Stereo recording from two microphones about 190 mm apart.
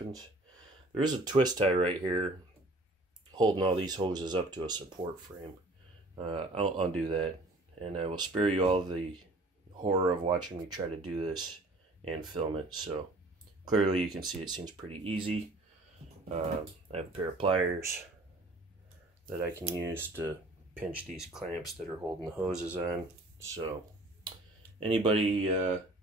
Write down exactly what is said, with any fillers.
There is a twist tie right here holding all these hoses up to a support frame. Uh, I'll undo that, and I will spare you all the horror of watching me try to do this and film it. So clearly you can see it seems pretty easy. Uh, I have a pair of pliers that I can use to pinch these clamps that are holding the hoses on. So anybody uh,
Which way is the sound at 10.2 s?
20° right (ahead or behind).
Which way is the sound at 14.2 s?
20° right (ahead or behind).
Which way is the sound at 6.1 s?
30° right (ahead or behind).